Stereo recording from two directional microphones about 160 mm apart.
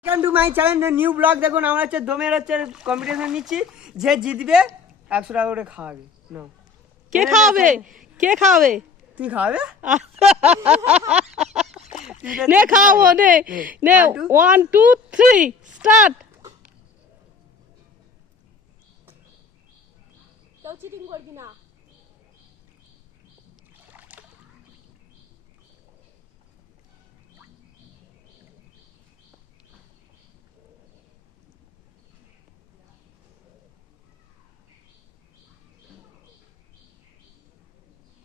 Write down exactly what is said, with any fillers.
Welcome to my channel new blog. দেখুন আমরা হচ্ছে দমের হচ্ছে কম্পিটিশন নিচ্ছি, যে জিতবে একশো টাকা করে খাওয়াবে। না কে খাওয়াবে? কে খাওয়াবে? তুই খাওয়াবে? নে খাওয়াবো, নে নে ওয়ান টু থ্রি স্টার্ট। কেউ চিটিং করবি না।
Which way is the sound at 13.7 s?
10° right (ahead or behind).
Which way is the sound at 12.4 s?
5° right (ahead or behind).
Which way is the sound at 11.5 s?
Centre (ahead or behind).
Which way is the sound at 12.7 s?
60° right (ahead or behind).